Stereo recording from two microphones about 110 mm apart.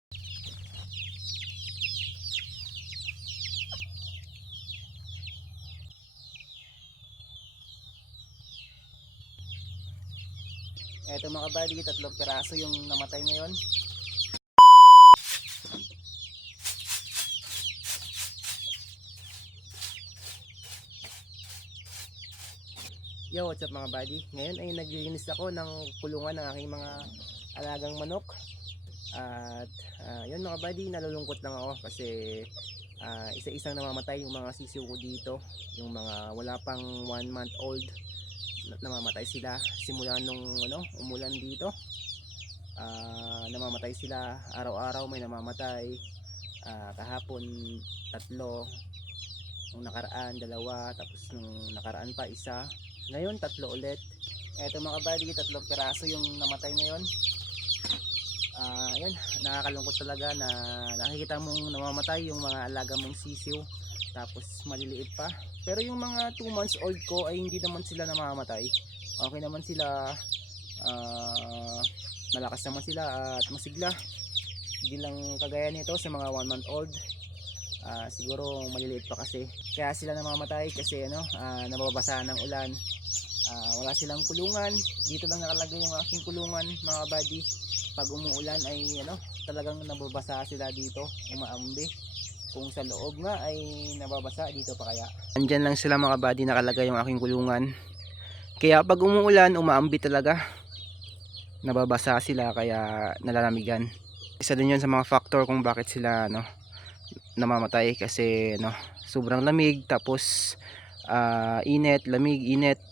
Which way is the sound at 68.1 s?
25° left (ahead or behind).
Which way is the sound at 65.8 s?
30° left (ahead or behind).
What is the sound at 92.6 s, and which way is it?
Speech, 20° left (ahead or behind).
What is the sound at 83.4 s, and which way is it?
Speech, 20° left (ahead or behind).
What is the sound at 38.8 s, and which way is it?
Speech, 20° left (ahead or behind).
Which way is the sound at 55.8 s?
20° left (ahead or behind).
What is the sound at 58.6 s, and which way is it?
Speech, 35° left (ahead or behind).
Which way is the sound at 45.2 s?
25° left (ahead or behind).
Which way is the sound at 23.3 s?
30° left (ahead or behind).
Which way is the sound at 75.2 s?
35° left (ahead or behind).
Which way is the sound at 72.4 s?
25° left (ahead or behind).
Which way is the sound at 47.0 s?
25° left (ahead or behind).